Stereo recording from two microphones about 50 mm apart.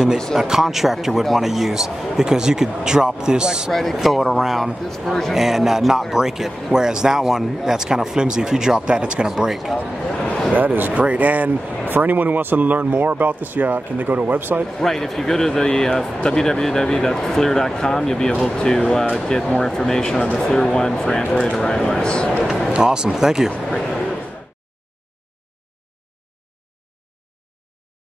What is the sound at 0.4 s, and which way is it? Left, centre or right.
Speech, centre.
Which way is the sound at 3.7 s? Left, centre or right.
Centre.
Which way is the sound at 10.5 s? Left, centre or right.
Right.